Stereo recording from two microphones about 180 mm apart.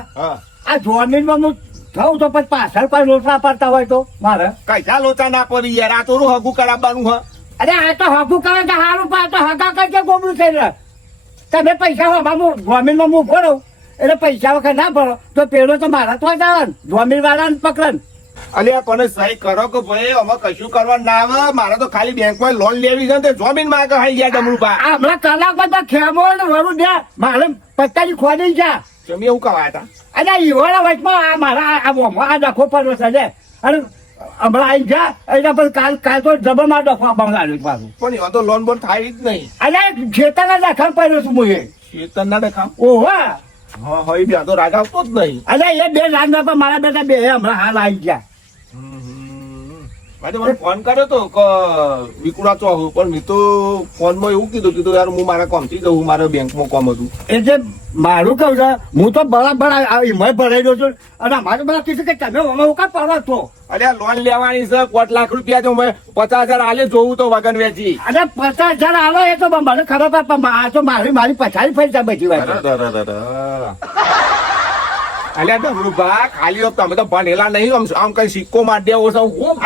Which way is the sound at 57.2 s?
Centre (ahead or behind).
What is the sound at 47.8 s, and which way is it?
A man's voice, 5° right (ahead or behind).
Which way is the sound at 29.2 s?
25° left (ahead or behind).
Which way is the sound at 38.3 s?
20° left (ahead or behind).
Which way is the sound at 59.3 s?
Centre (ahead or behind).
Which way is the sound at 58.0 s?
15° left (ahead or behind).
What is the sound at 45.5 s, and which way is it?
Speech, 20° right (ahead or behind).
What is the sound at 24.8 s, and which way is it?
Speech, centre (ahead or behind).